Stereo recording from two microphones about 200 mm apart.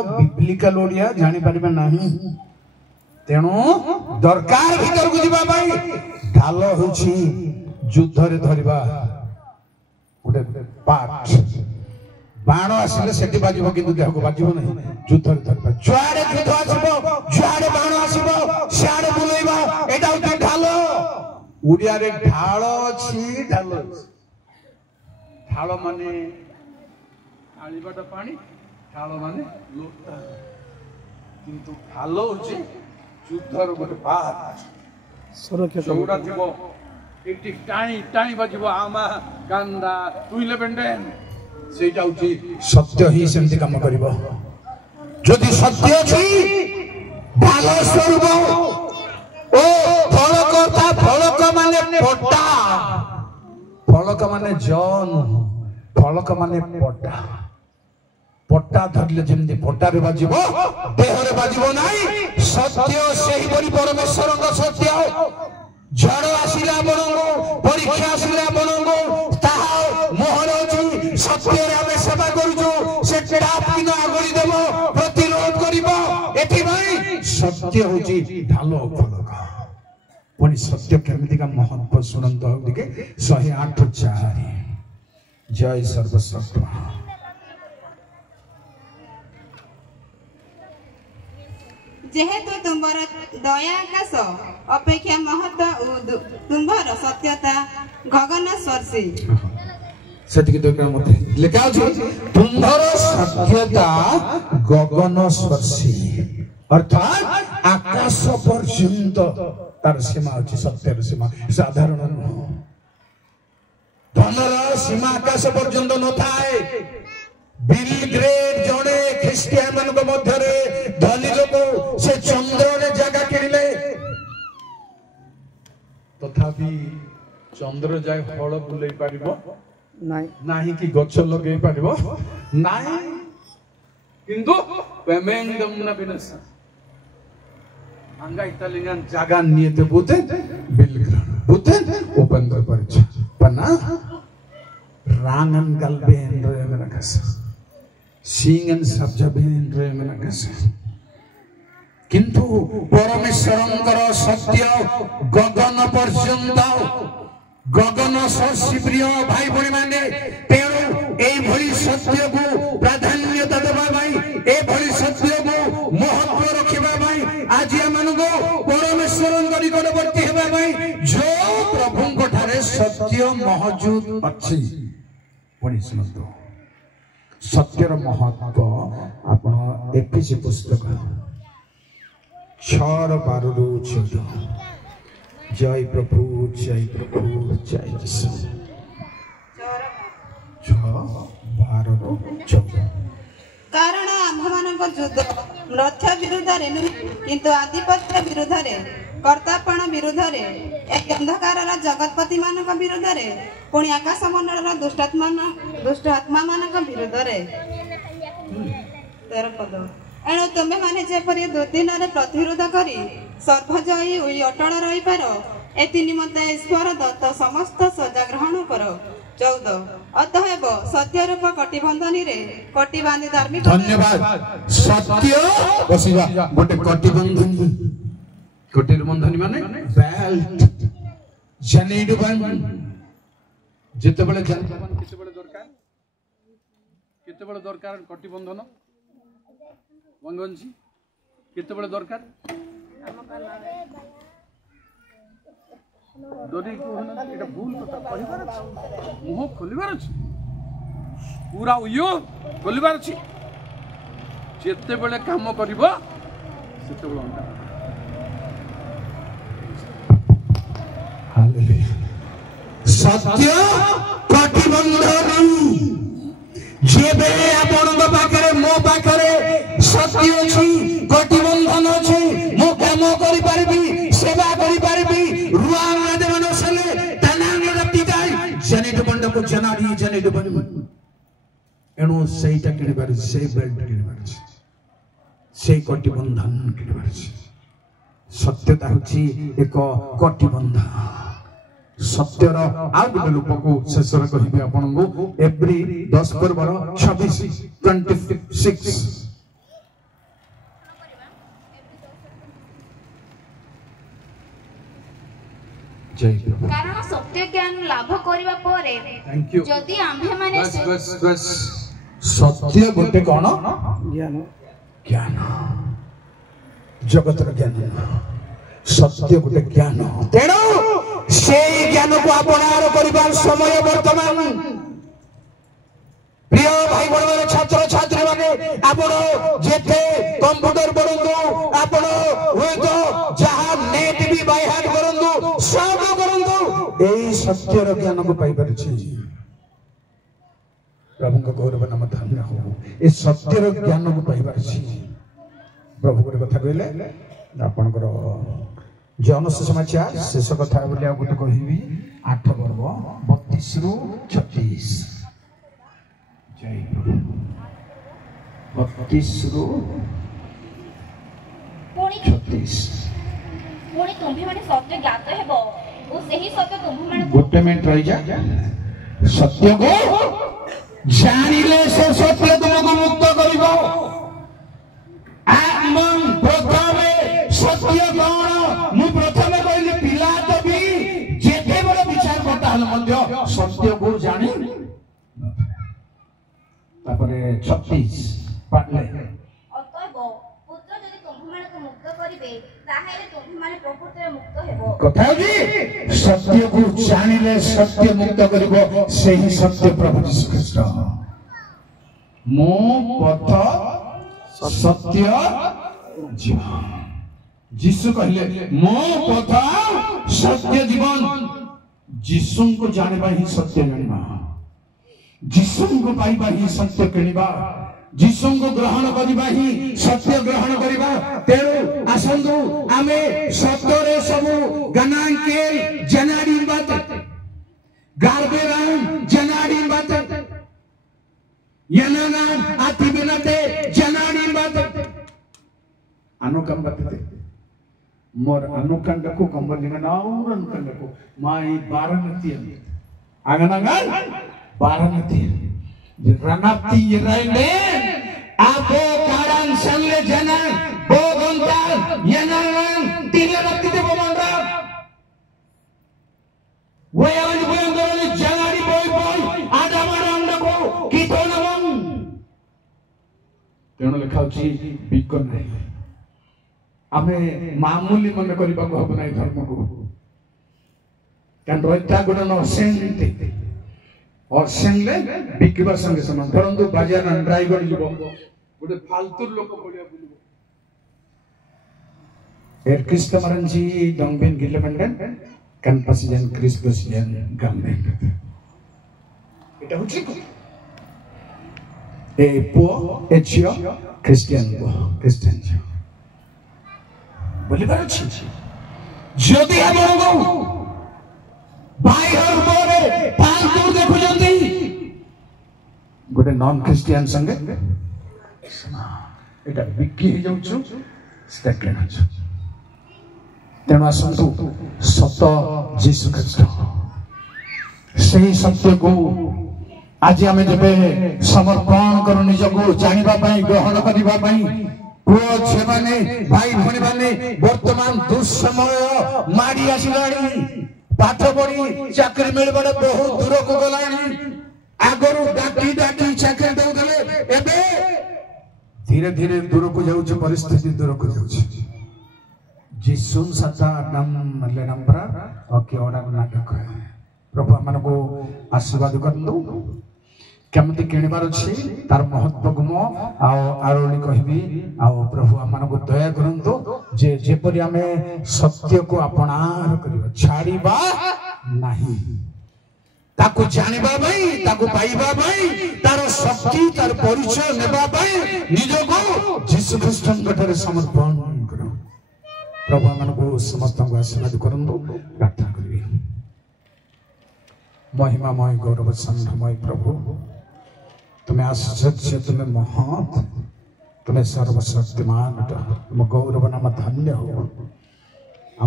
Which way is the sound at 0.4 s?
35° left (ahead or behind).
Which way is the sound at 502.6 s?
20° right (ahead or behind).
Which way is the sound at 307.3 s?
55° left (ahead or behind).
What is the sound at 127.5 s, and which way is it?
A man's voice, 35° left (ahead or behind).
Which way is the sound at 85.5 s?
10° left (ahead or behind).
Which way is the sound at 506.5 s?
Centre (ahead or behind).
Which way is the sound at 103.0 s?
10° left (ahead or behind).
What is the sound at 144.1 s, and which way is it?
Cat, 35° left (ahead or behind).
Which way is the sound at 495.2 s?
45° right (ahead or behind).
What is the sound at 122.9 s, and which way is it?
Music, 35° left (ahead or behind).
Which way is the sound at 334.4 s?
30° left (ahead or behind).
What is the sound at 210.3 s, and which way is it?
A woman's voice, 60° left (ahead or behind).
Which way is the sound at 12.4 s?
35° left (ahead or behind).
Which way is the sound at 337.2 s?
30° left (ahead or behind).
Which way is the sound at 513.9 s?
20° left (ahead or behind).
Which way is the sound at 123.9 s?
30° left (ahead or behind).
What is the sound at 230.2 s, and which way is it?
Music, 30° left (ahead or behind).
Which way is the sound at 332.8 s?
30° left (ahead or behind).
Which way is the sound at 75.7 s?
30° left (ahead or behind).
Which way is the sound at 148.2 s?
40° left (ahead or behind).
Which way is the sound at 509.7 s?
20° left (ahead or behind).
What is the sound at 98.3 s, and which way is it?
A man's voice, 35° right (ahead or behind).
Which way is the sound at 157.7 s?
55° left (ahead or behind).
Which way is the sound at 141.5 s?
35° left (ahead or behind).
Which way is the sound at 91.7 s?
60° left (ahead or behind).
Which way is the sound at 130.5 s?
30° left (ahead or behind).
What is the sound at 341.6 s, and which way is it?
A man's voice, 30° left (ahead or behind).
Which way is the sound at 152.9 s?
55° left (ahead or behind).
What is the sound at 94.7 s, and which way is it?
A man's voice, 60° left (ahead or behind).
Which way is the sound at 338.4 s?
30° left (ahead or behind).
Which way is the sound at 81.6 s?
30° left (ahead or behind).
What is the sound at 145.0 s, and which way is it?
A man's voice, 30° left (ahead or behind).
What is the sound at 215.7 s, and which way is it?
A man's voice, 60° left (ahead or behind).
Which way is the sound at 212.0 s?
60° left (ahead or behind).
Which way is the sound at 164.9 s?
50° left (ahead or behind).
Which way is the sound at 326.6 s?
30° left (ahead or behind).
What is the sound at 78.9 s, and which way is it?
Music, 30° left (ahead or behind).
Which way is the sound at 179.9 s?
30° right (ahead or behind).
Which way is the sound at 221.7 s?
40° right (ahead or behind).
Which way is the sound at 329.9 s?
30° left (ahead or behind).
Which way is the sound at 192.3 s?
50° left (ahead or behind).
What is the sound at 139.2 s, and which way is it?
A man's voice, 35° left (ahead or behind).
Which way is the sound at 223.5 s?
60° left (ahead or behind).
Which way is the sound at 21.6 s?
35° left (ahead or behind).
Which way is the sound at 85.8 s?
30° left (ahead or behind).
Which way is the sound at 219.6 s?
60° left (ahead or behind).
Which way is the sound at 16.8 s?
35° left (ahead or behind).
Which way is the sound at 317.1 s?
30° left (ahead or behind).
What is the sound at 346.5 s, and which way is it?
A man's voice, 30° left (ahead or behind).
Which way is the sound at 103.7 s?
30° left (ahead or behind).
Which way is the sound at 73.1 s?
30° left (ahead or behind).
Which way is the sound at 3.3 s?
35° left (ahead or behind).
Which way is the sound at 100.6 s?
55° left (ahead or behind).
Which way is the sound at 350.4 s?
15° left (ahead or behind).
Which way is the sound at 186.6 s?
25° left (ahead or behind).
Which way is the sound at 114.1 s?
35° left (ahead or behind).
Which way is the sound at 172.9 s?
55° left (ahead or behind).